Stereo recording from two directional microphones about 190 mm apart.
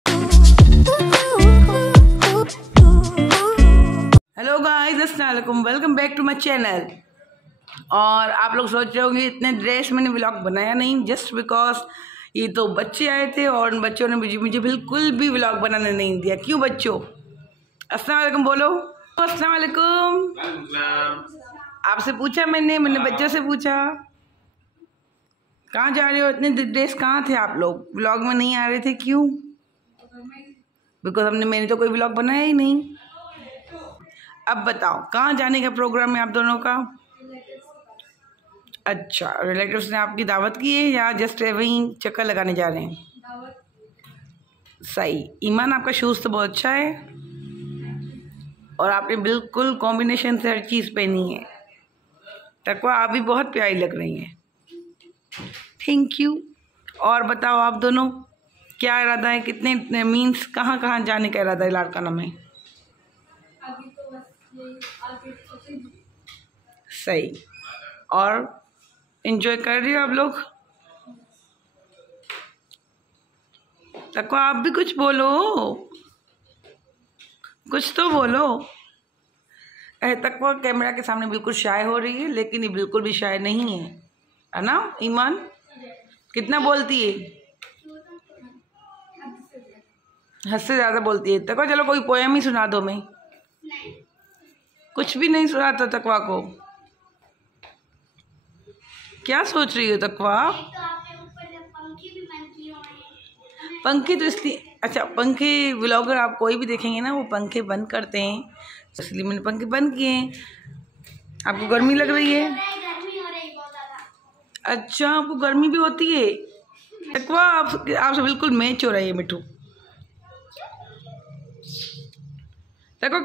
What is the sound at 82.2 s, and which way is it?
A man's voice, 10° right (ahead or behind).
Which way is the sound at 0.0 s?
Centre (ahead or behind).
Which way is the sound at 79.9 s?
10° right (ahead or behind).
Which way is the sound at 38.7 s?
5° right (ahead or behind).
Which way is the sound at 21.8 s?
15° right (ahead or behind).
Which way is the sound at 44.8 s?
10° right (ahead or behind).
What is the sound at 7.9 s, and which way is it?
Speech, 15° right (ahead or behind).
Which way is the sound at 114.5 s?
5° right (ahead or behind).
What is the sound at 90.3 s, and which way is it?
A man's voice, 10° right (ahead or behind).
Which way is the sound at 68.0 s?
5° right (ahead or behind).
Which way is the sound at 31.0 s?
15° right (ahead or behind).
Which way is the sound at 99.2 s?
5° right (ahead or behind).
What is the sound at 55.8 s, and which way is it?
A man's voice, 5° right (ahead or behind).